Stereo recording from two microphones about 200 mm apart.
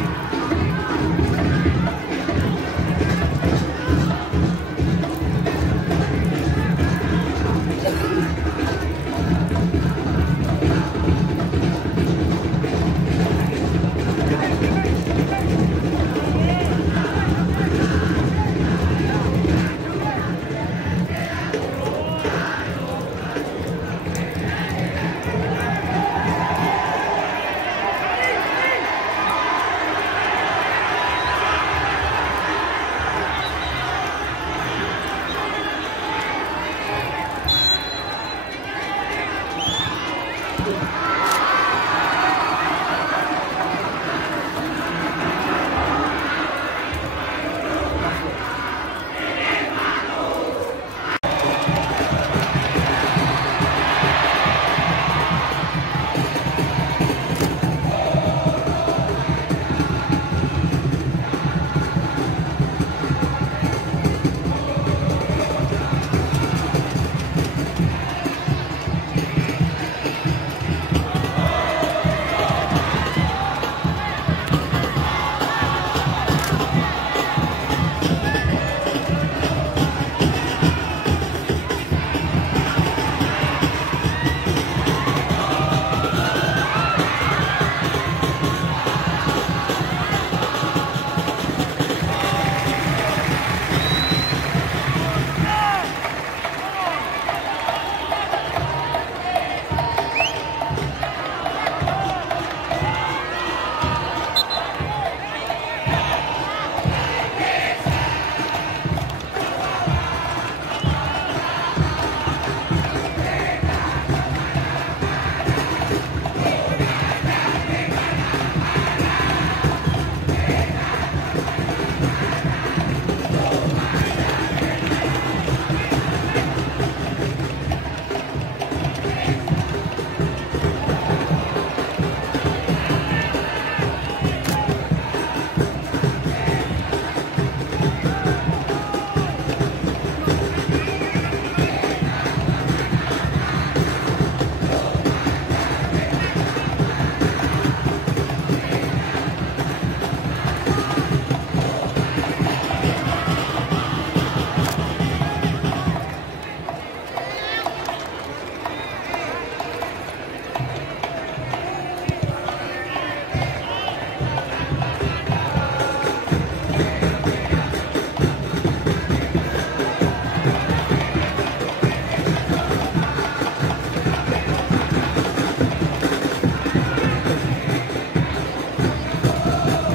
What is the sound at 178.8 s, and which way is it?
Music, 55° left (ahead or behind).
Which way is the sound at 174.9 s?
55° left (ahead or behind).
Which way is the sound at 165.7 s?
55° left (ahead or behind).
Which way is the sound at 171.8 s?
55° left (ahead or behind).